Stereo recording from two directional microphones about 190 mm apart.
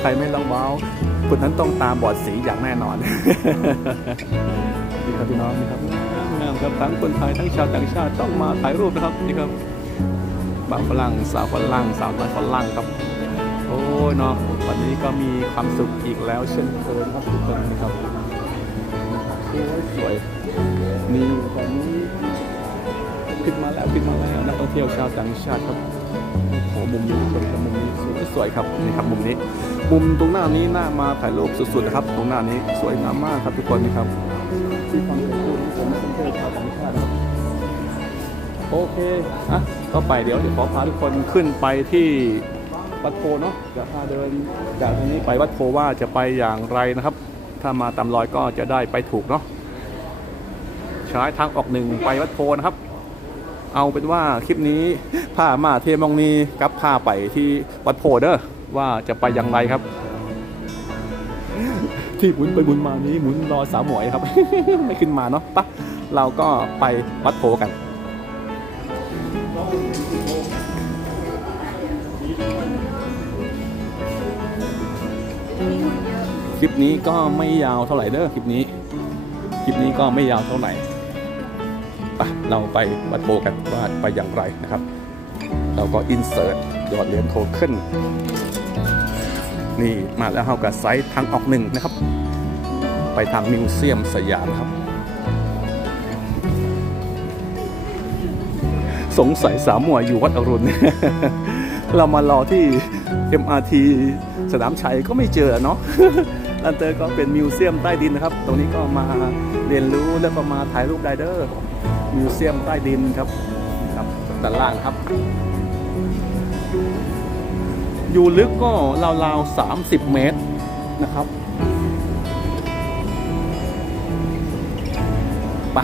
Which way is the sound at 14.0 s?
5° right (ahead or behind).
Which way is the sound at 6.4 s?
5° left (ahead or behind).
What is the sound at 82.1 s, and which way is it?
Speech, 25° right (ahead or behind).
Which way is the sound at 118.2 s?
10° right (ahead or behind).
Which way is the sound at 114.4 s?
20° right (ahead or behind).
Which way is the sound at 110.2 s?
20° right (ahead or behind).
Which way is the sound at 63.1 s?
30° right (ahead or behind).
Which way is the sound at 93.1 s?
15° right (ahead or behind).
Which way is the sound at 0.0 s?
15° right (ahead or behind).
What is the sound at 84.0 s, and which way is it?
Speech, 20° right (ahead or behind).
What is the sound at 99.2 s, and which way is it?
Speech, 5° right (ahead or behind).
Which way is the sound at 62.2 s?
25° right (ahead or behind).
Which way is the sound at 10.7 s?
Centre (ahead or behind).